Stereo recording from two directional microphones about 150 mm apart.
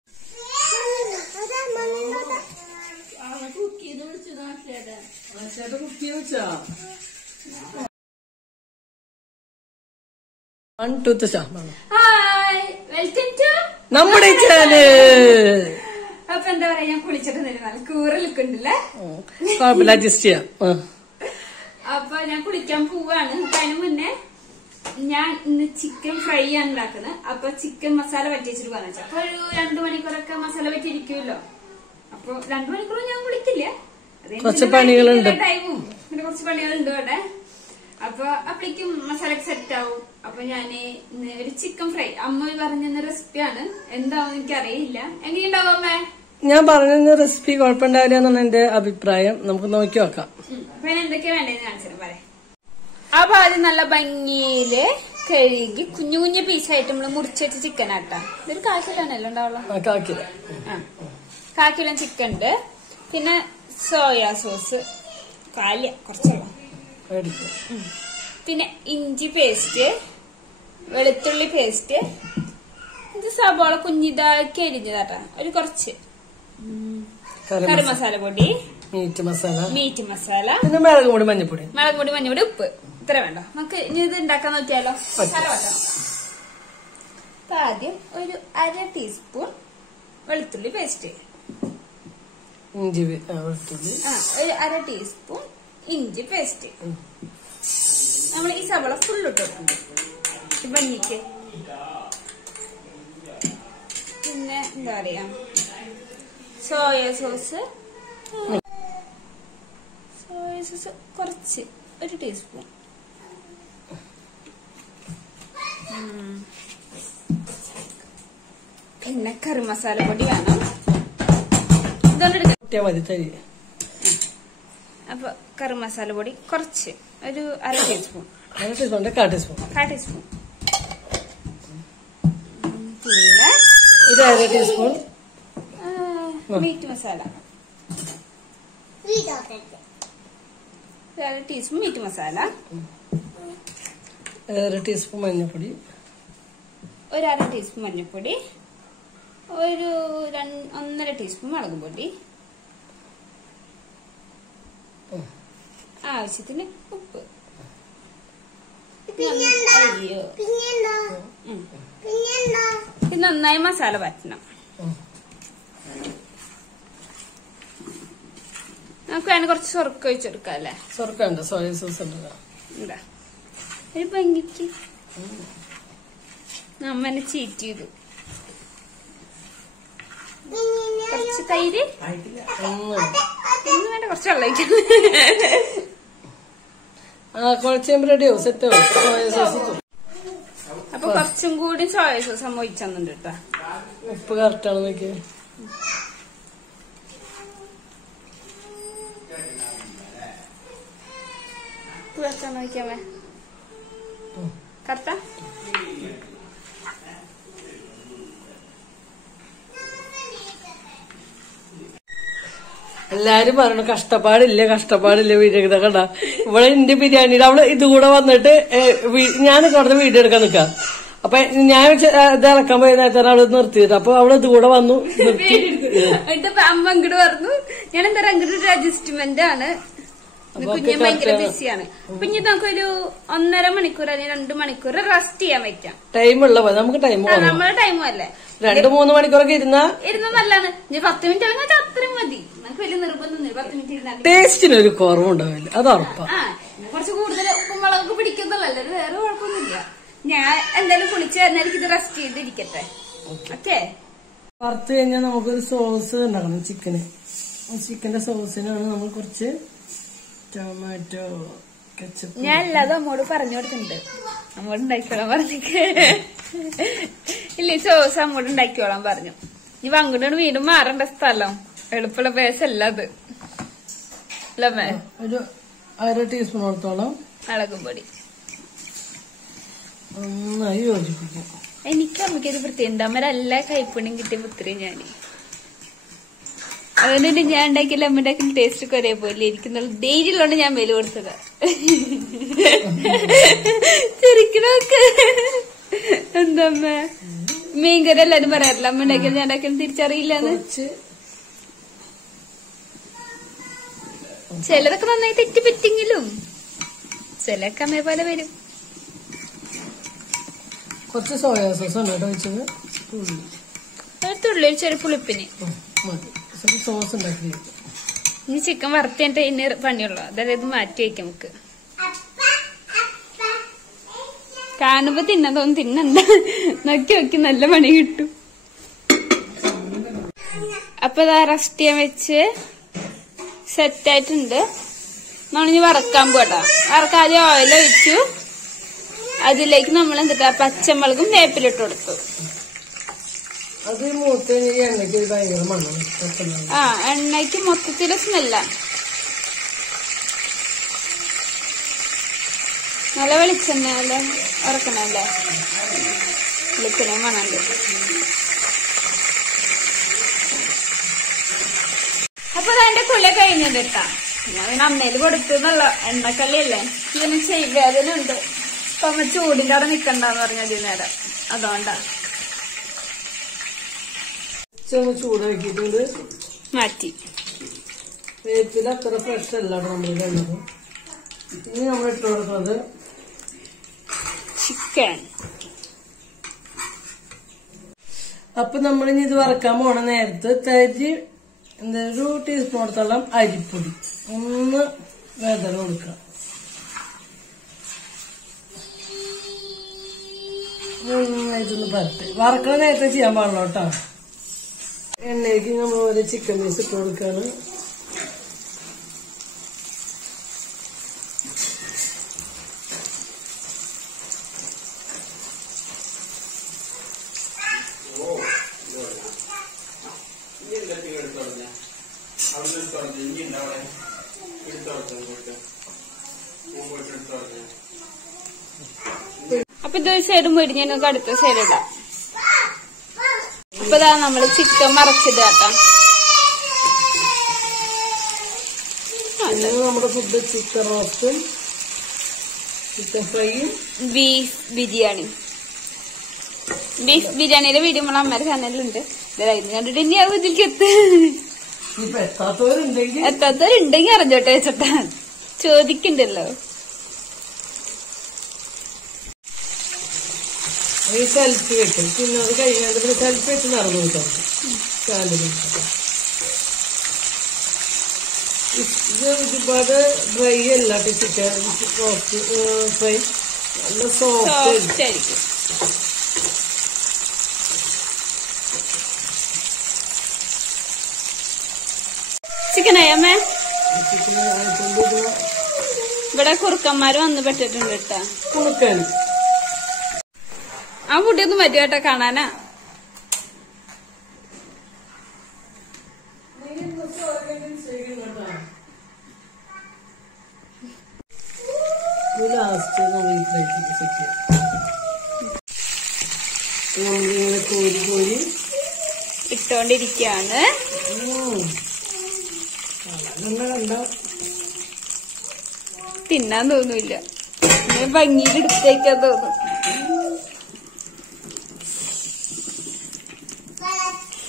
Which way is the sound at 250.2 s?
15° right (ahead or behind).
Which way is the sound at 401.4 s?
10° right (ahead or behind).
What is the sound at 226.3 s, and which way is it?
A man's voice, 15° right (ahead or behind).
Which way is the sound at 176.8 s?
Centre (ahead or behind).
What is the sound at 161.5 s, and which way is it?
A woman's voice, 35° right (ahead or behind).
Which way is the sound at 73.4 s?
35° right (ahead or behind).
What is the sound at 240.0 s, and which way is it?
A woman's voice, 10° right (ahead or behind).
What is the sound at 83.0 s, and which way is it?
A woman's voice, 25° right (ahead or behind).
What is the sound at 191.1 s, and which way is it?
A woman's voice, 15° right (ahead or behind).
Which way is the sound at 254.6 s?
15° left (ahead or behind).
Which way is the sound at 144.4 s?
5° right (ahead or behind).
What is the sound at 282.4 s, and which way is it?
A woman's voice, 10° right (ahead or behind).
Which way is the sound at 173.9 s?
Centre (ahead or behind).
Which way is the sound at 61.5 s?
25° right (ahead or behind).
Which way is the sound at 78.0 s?
40° right (ahead or behind).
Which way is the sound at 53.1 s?
20° right (ahead or behind).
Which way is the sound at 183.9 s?
Centre (ahead or behind).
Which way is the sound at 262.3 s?
15° right (ahead or behind).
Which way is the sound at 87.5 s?
40° right (ahead or behind).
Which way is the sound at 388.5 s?
Centre (ahead or behind).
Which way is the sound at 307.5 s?
Centre (ahead or behind).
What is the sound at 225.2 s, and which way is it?
A woman's voice, 65° right (ahead or behind).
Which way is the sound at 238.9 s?
Centre (ahead or behind).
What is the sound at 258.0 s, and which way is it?
Speech, 15° left (ahead or behind).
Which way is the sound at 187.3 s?
Centre (ahead or behind).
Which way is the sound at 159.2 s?
40° right (ahead or behind).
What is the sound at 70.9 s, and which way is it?
A woman's voice, 35° right (ahead or behind).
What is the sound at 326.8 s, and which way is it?
A woman's voice, 15° left (ahead or behind).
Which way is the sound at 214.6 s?
10° right (ahead or behind).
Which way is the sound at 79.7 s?
40° right (ahead or behind).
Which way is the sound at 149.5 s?
35° right (ahead or behind).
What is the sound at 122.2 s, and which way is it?
Speech, 20° right (ahead or behind).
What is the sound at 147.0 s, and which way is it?
A woman's voice, 35° right (ahead or behind).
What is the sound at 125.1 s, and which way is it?
A woman's voice, centre (ahead or behind).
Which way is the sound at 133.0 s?
25° right (ahead or behind).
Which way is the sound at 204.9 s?
15° right (ahead or behind).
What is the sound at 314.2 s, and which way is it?
A woman's voice, centre (ahead or behind).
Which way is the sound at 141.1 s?
25° right (ahead or behind).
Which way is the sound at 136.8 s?
30° right (ahead or behind).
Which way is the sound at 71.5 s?
40° right (ahead or behind).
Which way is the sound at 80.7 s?
10° right (ahead or behind).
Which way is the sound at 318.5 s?
Centre (ahead or behind).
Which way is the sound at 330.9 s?
Centre (ahead or behind).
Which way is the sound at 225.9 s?
45° right (ahead or behind).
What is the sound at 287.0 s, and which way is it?
Speech, 5° right (ahead or behind).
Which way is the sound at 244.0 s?
5° right (ahead or behind).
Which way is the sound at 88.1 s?
25° right (ahead or behind).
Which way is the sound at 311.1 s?
Centre (ahead or behind).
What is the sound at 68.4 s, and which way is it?
A woman's voice, 35° right (ahead or behind).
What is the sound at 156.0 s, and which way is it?
A woman's voice, 30° right (ahead or behind).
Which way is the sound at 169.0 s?
Centre (ahead or behind).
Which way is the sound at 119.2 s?
25° right (ahead or behind).